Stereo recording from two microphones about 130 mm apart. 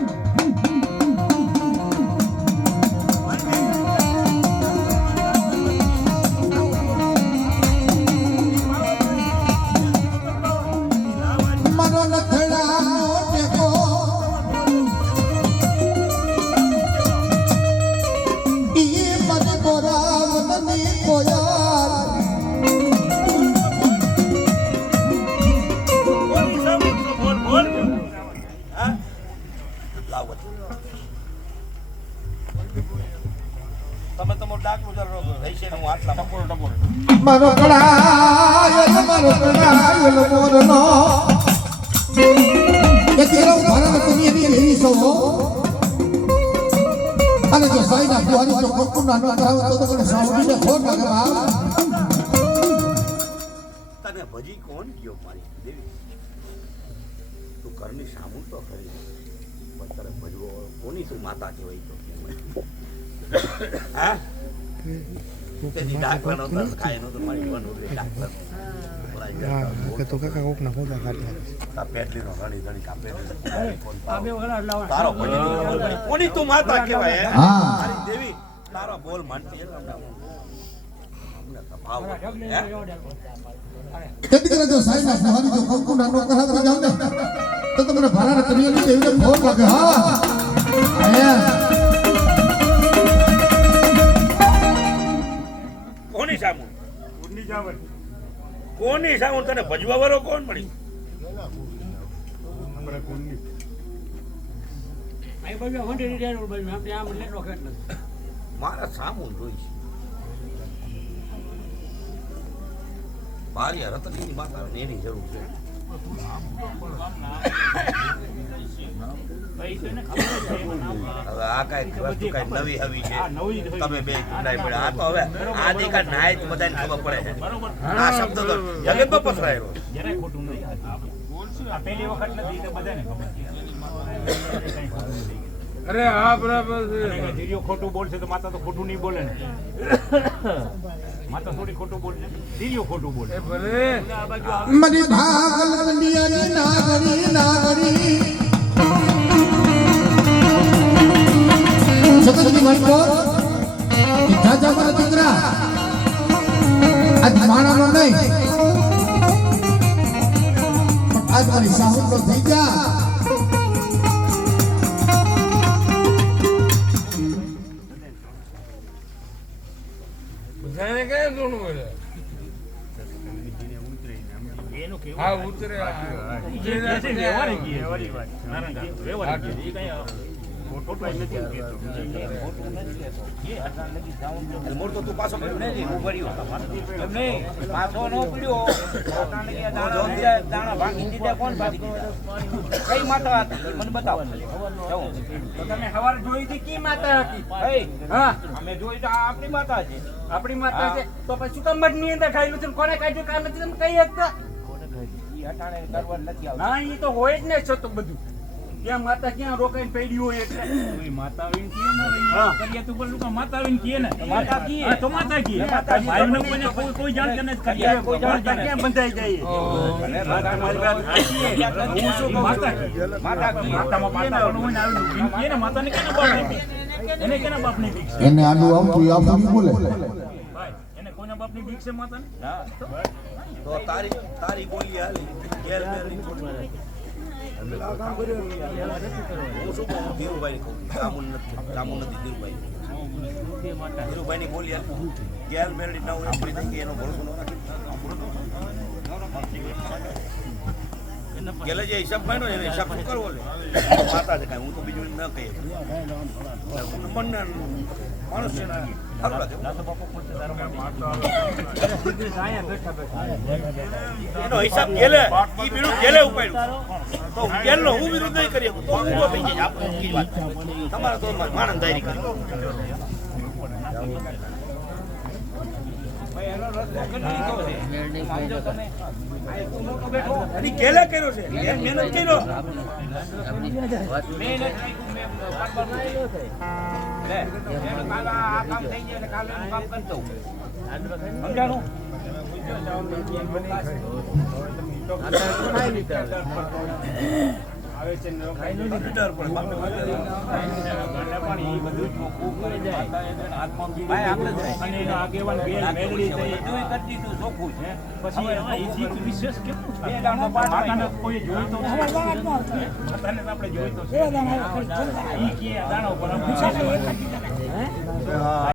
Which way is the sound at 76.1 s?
30° left (ahead or behind).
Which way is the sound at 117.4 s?
Centre (ahead or behind).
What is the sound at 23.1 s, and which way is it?
Music, 35° left (ahead or behind).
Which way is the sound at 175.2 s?
Centre (ahead or behind).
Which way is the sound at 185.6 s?
15° left (ahead or behind).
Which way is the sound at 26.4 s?
30° left (ahead or behind).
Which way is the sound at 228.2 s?
5° right (ahead or behind).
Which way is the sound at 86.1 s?
40° left (ahead or behind).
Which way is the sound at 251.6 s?
15° left (ahead or behind).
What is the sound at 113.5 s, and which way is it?
Speech, 25° left (ahead or behind).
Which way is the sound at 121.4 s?
25° left (ahead or behind).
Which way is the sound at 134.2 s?
30° right (ahead or behind).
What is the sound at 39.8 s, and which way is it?
Music, centre (ahead or behind).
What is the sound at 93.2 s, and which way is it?
Music, 35° left (ahead or behind).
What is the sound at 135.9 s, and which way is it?
Speech, 5° left (ahead or behind).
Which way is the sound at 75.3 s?
15° right (ahead or behind).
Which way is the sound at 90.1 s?
35° left (ahead or behind).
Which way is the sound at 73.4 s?
20° right (ahead or behind).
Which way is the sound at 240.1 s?
30° left (ahead or behind).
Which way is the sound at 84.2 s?
40° left (ahead or behind).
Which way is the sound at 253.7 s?
30° right (ahead or behind).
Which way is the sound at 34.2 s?
35° left (ahead or behind).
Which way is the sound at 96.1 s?
5° left (ahead or behind).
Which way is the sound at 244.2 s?
30° left (ahead or behind).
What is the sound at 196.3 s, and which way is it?
A man's voice, 15° left (ahead or behind).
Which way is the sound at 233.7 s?
30° left (ahead or behind).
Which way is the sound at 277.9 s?
25° right (ahead or behind).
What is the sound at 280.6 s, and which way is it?
Speech, 25° left (ahead or behind).